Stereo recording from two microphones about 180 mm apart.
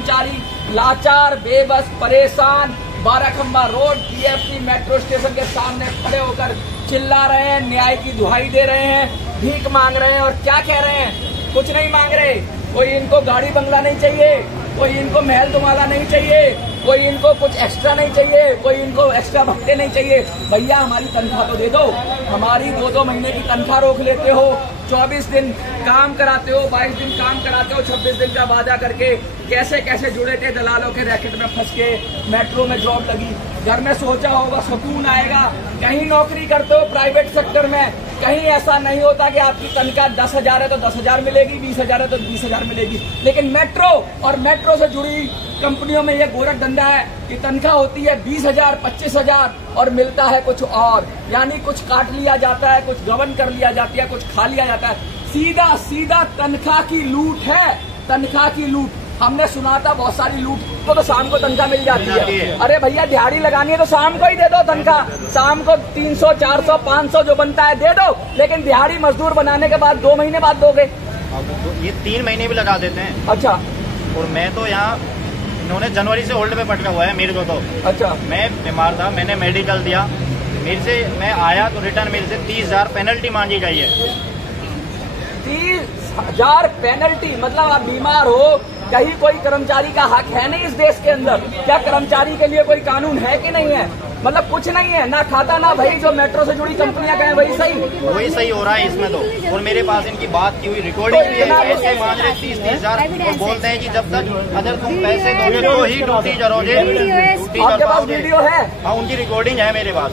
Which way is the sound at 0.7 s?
25° left (ahead or behind).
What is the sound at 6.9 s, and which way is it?
Speech, 30° left (ahead or behind).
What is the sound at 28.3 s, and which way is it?
A man's voice, 75° left (ahead or behind).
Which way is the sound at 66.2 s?
20° left (ahead or behind).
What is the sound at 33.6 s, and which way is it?
A woman's voice, 40° left (ahead or behind).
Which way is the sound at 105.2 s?
45° right (ahead or behind).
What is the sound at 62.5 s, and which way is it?
A woman's voice, 20° left (ahead or behind).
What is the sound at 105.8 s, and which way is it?
Speech, 5° right (ahead or behind).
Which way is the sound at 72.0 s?
5° right (ahead or behind).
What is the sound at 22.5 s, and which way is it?
A woman's voice, 30° left (ahead or behind).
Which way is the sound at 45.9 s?
35° left (ahead or behind).